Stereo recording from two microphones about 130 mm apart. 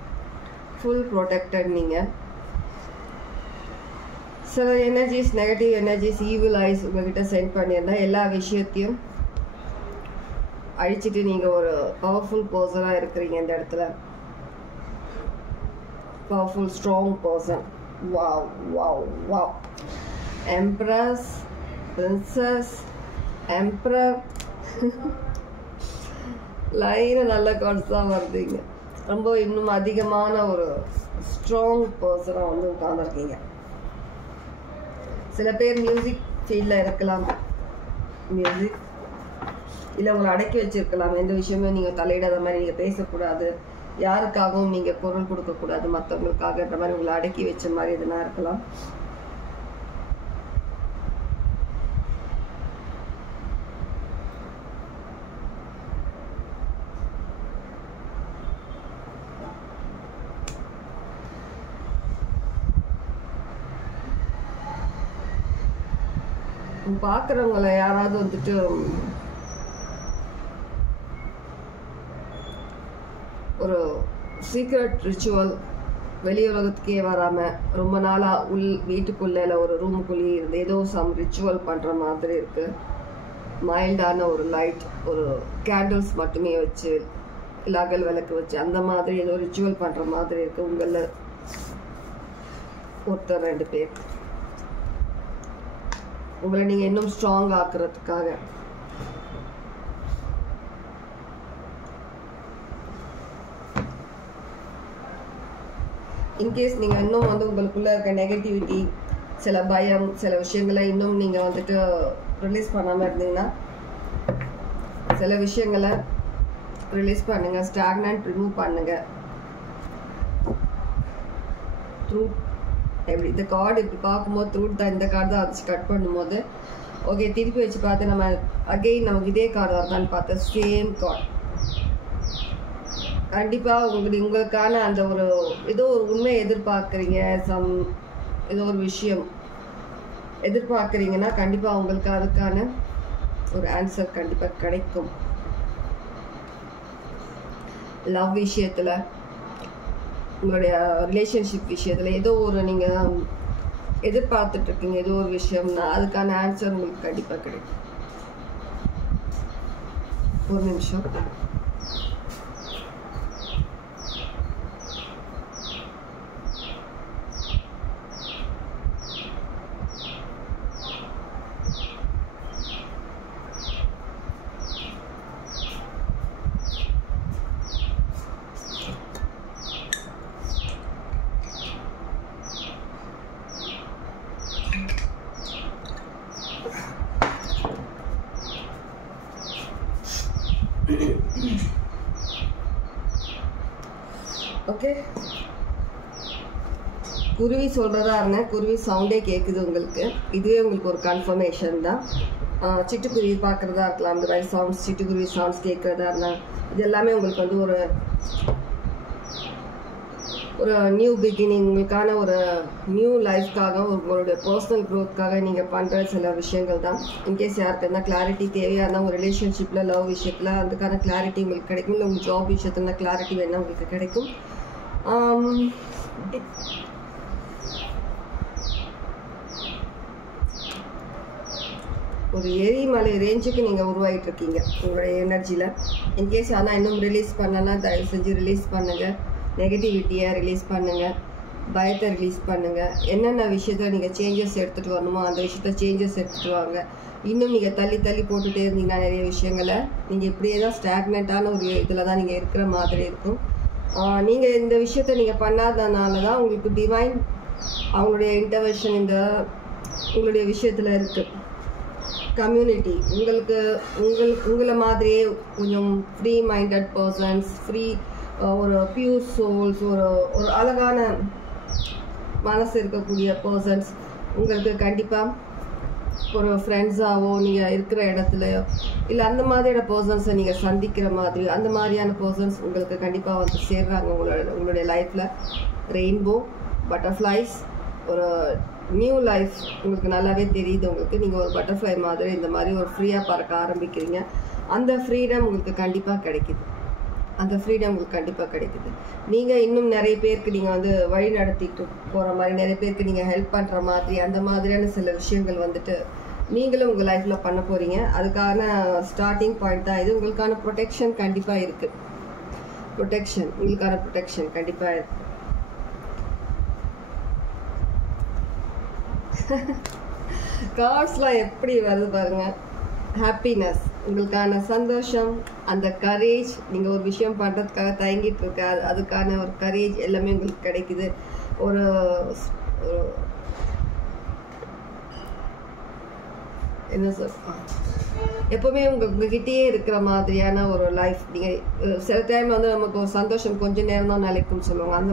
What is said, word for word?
Full protected நீங்கள். சில energies, negative energies, evil ice உங்கள்கிட்ட சென்ட் பண்ணியிருந்தால் எல்லா விஷயத்தையும் அழிச்சிட்டு நீங்கள் ஒரு பவர்ஃபுல் பர்சனாக இருக்கிறீங்க இந்த இடத்துல. Powerful strong person. Wow wow wow. Embrace, princess, emperor, லைன நல்ல கார்ட்ஸ் தான் வருதுங்க. ரொம்ப இன்னும் அதிகமான ஒரு ஸ்ட்ராங் பர்சனாக வந்து உட்காந்துருக்கீங்க. சில பேர் மியூசிக் ஃபீல்டில் இருக்கலாம், மியூசிக் இல்லை உங்களை அடக்கி வச்சிருக்கலாம். எந்த விஷயமும் நீங்கள் தலையிடாத மாதிரி, நீங்கள் பேசக்கூடாது, யாருக்காகவும் நீங்கள் குரல் கொடுக்கக்கூடாது, மற்றவங்களுக்காகன்ற மாதிரி உங்களை அடக்கி வச்ச மாதிரி எதுனா இருக்கலாம். பார்க்குறவங்கள யாராவது வந்துட்டு ஒரு சீக்ரெட் ரிச்சுவல் வெளி உலகத்துக்கே வராமல் ரொம்ப நாளாக உள் வீட்டுக்குள்ளே இல்லை ஒரு ரூமுக்குள்ளேயே இருந்து ஏதோ சம் ரிச்சுவல் பண்ணுற மாதிரி இருக்குது. மைல்டான ஒரு லைட், ஒரு கேண்டில்ஸ் மட்டுமே வச்சு, இல்லை அகல் விளக்கு வச்சு அந்த மாதிரி ஏதோ ரிச்சுவல் பண்ணுற மாதிரி இருக்குது. உங்களில் ஒருத்தர் ரெண்டு பேர் உங்களை நீங்கள் இன்னும் ஸ்ட்ராங் ஆக்குறதுக்காக. இன்கேஸ் நீங்கள் இன்னும் வந்து உங்களுக்குள்ளே இருக்க நெகட்டிவிட்டி, சில பயம், சில விஷயங்களை இன்னும் நீங்கள் வந்துட்டு ரிலீஸ் பண்ணாமல் இருந்தீங்கன்னா சில விஷயங்களை ரிலீஸ் பண்ணுங்கள். ஸ்டாக்னன்ட் ரிமூவ் பண்ணுங்கள். த்ரூட் எப்படி இந்த கார்டு இப்படி பார்க்கும்போது த்ரூட் தான், இந்த கார்டு தான் வச்சு கட் பண்ணும்போது ஓகே திருப்பி வச்சு பார்த்து நம்ம அகெயின் நமக்கு இதே கார்டு வருதான்னு பார்த்தேன். Same card. கண்டிப்பாக உங்களுக்கு உங்களுக்கான அந்த ஒரு ஏதோ ஒரு உண்மையை எதிர்பார்க்குறீங்க, சம் ஏதோ ஒரு விஷயம் எதிர்பார்க்குறீங்கன்னா கண்டிப்பாக உங்களுக்கு அதுக்கான ஒரு ஆன்சர் கண்டிப்பாக கிடைக்கும். லவ் விஷயத்தில், உங்களுடைய ரிலேஷன்ஷிப் விஷயத்தில் ஏதோ ஒரு நீங்கள் எதிர்பார்த்துட்ருக்கீங்க ஏதோ ஒரு விஷயம்னா அதுக்கான ஆன்சர் உங்களுக்கு கண்டிப்பாக கிடைக்கும். ஒரு நிமிஷம். ஓகே, குருவி சொல்கிறதா இருந்தேன், குருவி சவுண்டே கேட்குது உங்களுக்கு. இதுவே உங்களுக்கு ஒரு கன்ஃபர்மேஷன் தான். சிட்டுக்குருவி பார்க்குறதா இருக்கலாம், இந்த மாதிரி சவுண்ட்ஸ், சிட்டுக்குருவி சவுண்ட்ஸ் கேட்குறதா இருந்தால் இது எல்லாமே உங்களுக்கு வந்து ஒரு ஒரு நியூ பிகினிங், உங்களுக்கான ஒரு நியூ லைஃப்காக, உங்களுடைய பர்சனல் க்ரோத்துக்காக நீங்கள் பண்ணுற சில விஷயங்கள் தான். இன்கேஸ் யாருக்கு இருந்தால் கிளாரிட்டி தேவையாக இருந்தால் உங்கள் ரிலேஷன்ஷிப்பில், லவ் விஷயத்தில் அதுக்கான கிளாரிட்டி உங்களுக்கு கிடைக்கும். இல்லை உங்கள் ஜாப் விஷயத்தில் கிளாரிட்டி வேணால் உங்களுக்கு கிடைக்கும். ஒரு எரிமலை ரேஞ்சுக்கு நீங்கள் உருவாகிட்டு இருக்கீங்க உங்களுடைய எனர்ஜியில். இன்கேஸ் ஆனால் இன்னும் ரிலீஸ் பண்ணலாம், தயவு செஞ்சு ரிலீஸ் பண்ணுங்கள். நெகட்டிவிட்டியை ரிலீஸ் பண்ணுங்கள், பயத்தை ரிலீஸ் பண்ணுங்கள். என்னென்ன விஷயத்த நீங்கள் சேஞ்சஸ் எடுத்துகிட்டு வரணுமோ அந்த விஷயத்த சேஞ்சஸ் எடுத்துகிட்டு வாங்க. இன்னும் நீங்கள் தள்ளி தள்ளி போட்டுகிட்டே இருந்தீங்கன்னா நிறைய விஷயங்களை நீங்கள் இப்படியே தான் ஸ்டாக்னெண்ட்டான ஒரு இதில் தான் நீங்கள் இருக்கிற மாதிரி இருக்கும். நீங்கள் இந்த விஷயத்த நீங்கள் பண்ணாதனால தான் உங்களுக்கு டிவைன் அவங்களுடைய இன்டர்வென்ஷன் இந்த உங்களுடைய விஷயத்தில் இருக்குது. கம்யூனிட்டி உங்களுக்கு உங்களுக்கு உங்களை மாதிரியே கொஞ்சம் ஃப்ரீ மைண்டட் பர்சன்ஸ், ஃப்ரீ ஒரு பியூர் சோல்ஸ், ஒரு ஒரு அழகான மனசு இருக்கக்கூடிய பர்சன்ஸ் உங்களுக்கு கண்டிப்பாக ஒரு ஃப்ரெண்ட்ஸாவோ நீங்கள் இருக்கிற இடத்துலையோ இல்லை அந்த மாதிரியான பர்சன்ஸை நீங்கள் சந்திக்கிற மாதிரி அந்த மாதிரியான பர்சன்ஸ் உங்களுக்கு கண்டிப்பாக வந்து சேர்றாங்க உங்களோட உங்களுடைய லைஃப்பில். ரெயின்போ, பட்டர்ஃப்ளைஸ், ஒரு நியூ லைஃப் உங்களுக்கு நல்லாவே தெரியுது. உங்களுக்கு நீங்கள் ஒரு பட்டர்ஃப்ளை மாதிரி இந்த மாதிரி ஒரு ஃப்ரீயாக பறக்க ஆரம்பிக்கிறீங்க. அந்த ஃப்ரீடம் உங்களுக்கு கண்டிப்பாக கிடைக்குது. அந்த ஃப்ரீடம் உங்களுக்கு கண்டிப்பாக கிடைக்குது. நீங்கள் இன்னும் நிறைய பேருக்கு நீங்கள் வந்து வழி நடத்திட்டு போகிற மாதிரி, நிறைய பேருக்கு நீங்கள் ஹெல்ப் பண்ணுற மாதிரி, அந்த மாதிரியான சில விஷயங்கள் வந்துட்டு நீங்களும் உங்கள் லைஃப்பில் பண்ண போகிறீங்க. அதுக்கான ஸ்டார்டிங் பாயிண்ட் தான் இது. உங்களுக்கான ப்ரொடெக்ஷன் கண்டிப்பாக இருக்குது. ப்ரொடெக்ஷன் உங்களுக்கான ப்ரொடெக்ஷன் கண்டிப்பாக இருக்குது. கார்ட்ஸ்லாம் எப்படி வருது பாருங்கள். ஹாப்பினஸ், உங்களுக்கான சந்தோஷம், அந்த கரேஜ், நீங்கள் ஒரு விஷயம் பண்ணுறதுக்காக தயங்கிட்டு இருக்க அதுக்கான ஒரு கரேஜ் எல்லாமே உங்களுக்கு கிடைக்குது. ஒரு என்ன சொல் எப்போவுமே உங்கள் உங்ககிட்டயே இருக்கிற மாதிரியான ஒரு லைஃப். நீங்கள் சில டைம் வந்து நமக்கு ஒரு சந்தோஷம் கொஞ்சம் நேரம் தான் நிலைக்கும்னு சொல்லுவாங்க. அந்த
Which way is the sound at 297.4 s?
60° right (ahead or behind).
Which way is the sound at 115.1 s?
60° right (ahead or behind).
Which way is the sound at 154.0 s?
60° right (ahead or behind).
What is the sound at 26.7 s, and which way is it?
Speech, 60° right (ahead or behind).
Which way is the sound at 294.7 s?
55° right (ahead or behind).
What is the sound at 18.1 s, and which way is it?
A woman's voice, 60° right (ahead or behind).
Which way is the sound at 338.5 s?
50° right (ahead or behind).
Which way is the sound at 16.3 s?
50° right (ahead or behind).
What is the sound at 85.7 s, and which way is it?
A man's voice, 55° right (ahead or behind).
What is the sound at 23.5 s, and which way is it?
Speech, 55° right (ahead or behind).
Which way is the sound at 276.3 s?
50° right (ahead or behind).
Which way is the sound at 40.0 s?
55° right (ahead or behind).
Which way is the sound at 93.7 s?
55° right (ahead or behind).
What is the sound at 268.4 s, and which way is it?
A man's voice, 50° right (ahead or behind).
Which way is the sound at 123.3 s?
55° right (ahead or behind).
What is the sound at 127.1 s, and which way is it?
A woman's voice, 50° right (ahead or behind).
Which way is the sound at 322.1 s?
55° right (ahead or behind).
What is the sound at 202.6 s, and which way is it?
Speech, 60° right (ahead or behind).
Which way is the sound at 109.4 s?
60° right (ahead or behind).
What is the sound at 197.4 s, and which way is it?
Speech, 45° right (ahead or behind).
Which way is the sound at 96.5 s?
55° right (ahead or behind).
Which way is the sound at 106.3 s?
60° right (ahead or behind).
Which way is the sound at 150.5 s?
60° right (ahead or behind).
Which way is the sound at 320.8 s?
65° right (ahead or behind).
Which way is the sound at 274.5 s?
55° right (ahead or behind).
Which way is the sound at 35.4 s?
65° right (ahead or behind).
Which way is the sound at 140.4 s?
50° right (ahead or behind).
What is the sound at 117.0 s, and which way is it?
A woman's voice, 55° right (ahead or behind).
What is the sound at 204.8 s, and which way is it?
Speech, 50° right (ahead or behind).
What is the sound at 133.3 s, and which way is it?
A woman's voice, 50° right (ahead or behind).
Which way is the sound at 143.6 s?
50° right (ahead or behind).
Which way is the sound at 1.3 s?
55° right (ahead or behind).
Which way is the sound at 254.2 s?
55° right (ahead or behind).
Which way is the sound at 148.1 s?
60° right (ahead or behind).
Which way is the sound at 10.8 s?
55° right (ahead or behind).